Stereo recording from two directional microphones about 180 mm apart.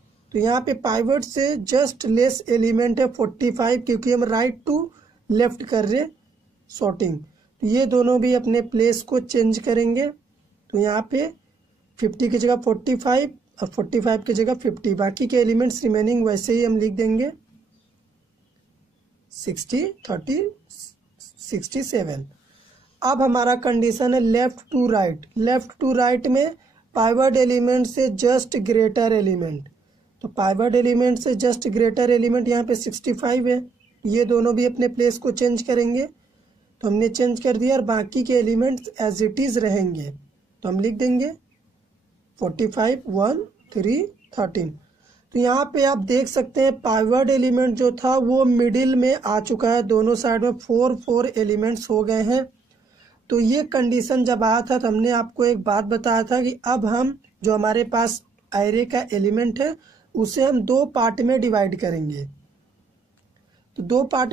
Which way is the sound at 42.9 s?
25° right (ahead or behind).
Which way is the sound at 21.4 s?
20° right (ahead or behind).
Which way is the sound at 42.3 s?
20° right (ahead or behind).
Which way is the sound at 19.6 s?
20° right (ahead or behind).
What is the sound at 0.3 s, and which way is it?
Speech, 20° right (ahead or behind).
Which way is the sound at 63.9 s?
20° right (ahead or behind).